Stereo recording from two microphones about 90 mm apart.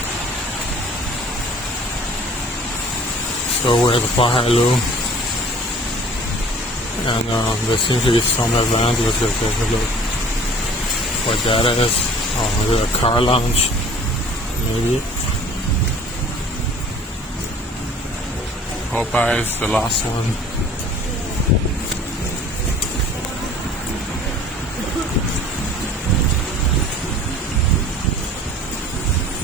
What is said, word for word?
So we have a paháló, and uh, there seems to be some event. Let's just take a look what that is. Oh, is it a car lounge? Maybe. Popeye's the last one.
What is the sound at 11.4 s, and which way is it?
Speech, 85° left.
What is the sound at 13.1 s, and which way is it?
Speech, 70° left (ahead or behind).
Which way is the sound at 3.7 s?
70° left (ahead or behind).